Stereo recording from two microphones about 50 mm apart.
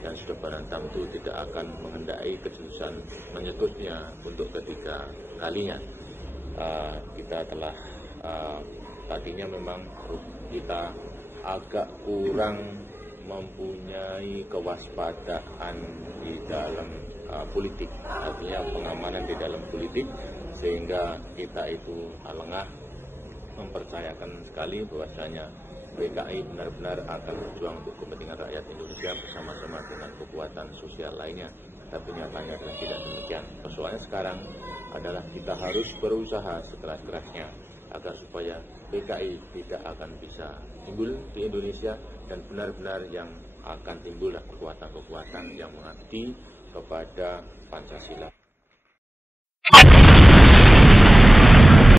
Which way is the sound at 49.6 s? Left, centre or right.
Centre.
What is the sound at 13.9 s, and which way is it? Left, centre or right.
A man's voice, right.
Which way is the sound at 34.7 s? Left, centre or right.
Right.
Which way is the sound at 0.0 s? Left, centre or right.
Right.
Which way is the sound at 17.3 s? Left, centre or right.
Right.